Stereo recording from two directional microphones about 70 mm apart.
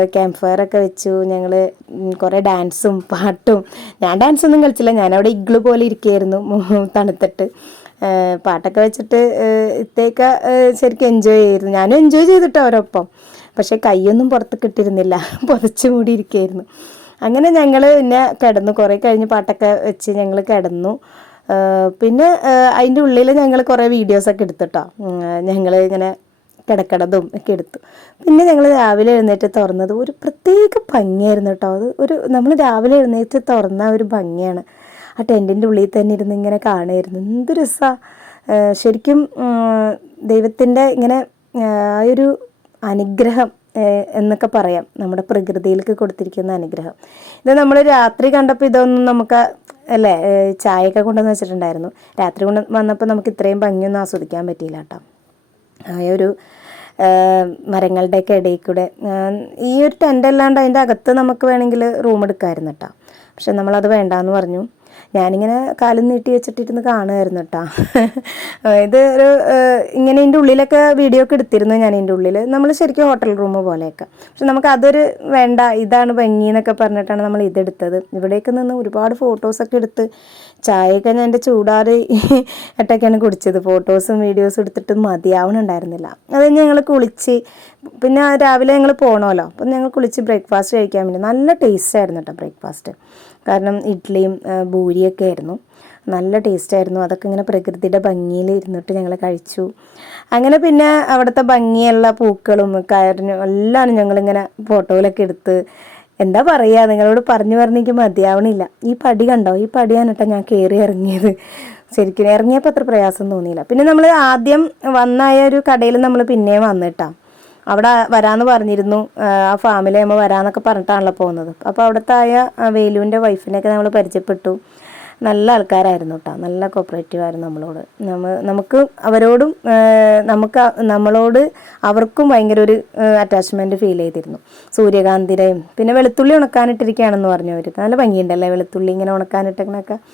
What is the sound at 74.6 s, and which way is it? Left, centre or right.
A woman's voice, left.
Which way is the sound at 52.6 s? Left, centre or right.
Left.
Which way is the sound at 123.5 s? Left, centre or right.
Centre.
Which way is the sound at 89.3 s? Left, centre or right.
Left.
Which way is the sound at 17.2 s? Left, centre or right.
Left.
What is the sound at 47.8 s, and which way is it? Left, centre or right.
A woman's voice, left.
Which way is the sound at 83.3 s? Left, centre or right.
Left.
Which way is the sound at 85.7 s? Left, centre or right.
Left.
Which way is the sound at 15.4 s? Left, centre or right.
Left.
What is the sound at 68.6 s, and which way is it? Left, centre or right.
A woman's voice, left.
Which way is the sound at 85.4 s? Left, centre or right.
Centre.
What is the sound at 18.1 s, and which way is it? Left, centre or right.
A woman's voice, left.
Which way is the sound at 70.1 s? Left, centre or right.
Left.